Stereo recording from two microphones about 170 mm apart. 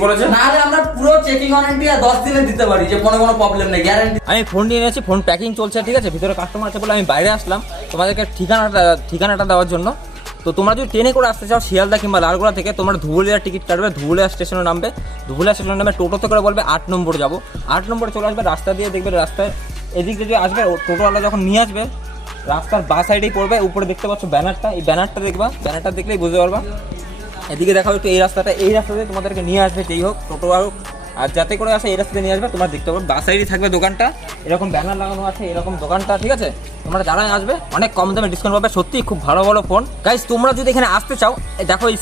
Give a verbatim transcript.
বলেছে না রে আমরা পুরো চেকিং ওয়ারেন্টি আর দশ দিনে দিতে পারি, যে কোনো কোনো প্রবলেম নেই, গ্যারান্টি। আমি ফোন নিয়ে এনেছি, ফোন প্যাকিং চলছে, ঠিক আছে, ভিতরে কাস্টমার আছে বলে আমি বাইরে আসলাম তোমাদেরকে ঠিকানাটা ঠিকানাটা দেওয়ার জন্য। তো তোমরা যদি ট্রেনে করে আসতে চাও শিয়ালদা কিংবা লালগোলা থেকে, তোমরা ধুবুলিয়ার টিকিট কাটবে, ধুবুলিয়া স্টেশনে নামবে, ধুবুলিয়া স্টেশনে নামবে টোটোতে করে বলবে আট নম্বর যাবো, আট নম্বরে চলে আসবে, রাস্তা দিয়ে দেখবে রাস্তায় এদিক দিয়ে আসবে, টোটোওয়ালা যখন নিয়ে আসবে রাস্তার বাঁ সাইডেই পড়বে, উপরে দেখতে পাচ্ছ ব্যানারটা, এই ব্যানারটা দেখবা, ব্যানারটা দেখলেই বুঝতে পারবা। এদিকে দেখাও একটু এই রাস্তাটা, এই রাস্তাতে তোমাদেরকে নিয়ে আসবে, যেই হোক টোটো হোক আর যাতে করে আসে এই রাস্তাতে নিয়ে আসবে। তোমরা দেখতে পাবে বাঁ সাইডেই থাকবে দোকানটা, এরকম ব্যানার লাগানো আছে এরকম দোকানটা, ঠিক আছে। তোমরা যারাই আসবে অনেক কম দামে ডিসকাউন্ট পাবে, সত্যি খুব ভালো ভালো ফোন। গাইস তোমরা যদি এখানে আসতে চাও দেখো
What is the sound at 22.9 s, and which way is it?
A man's voice, 45° left (ahead or behind).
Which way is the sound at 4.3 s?
25° left (ahead or behind).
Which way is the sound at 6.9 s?
30° left (ahead or behind).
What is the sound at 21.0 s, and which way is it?
A man's voice, 45° left (ahead or behind).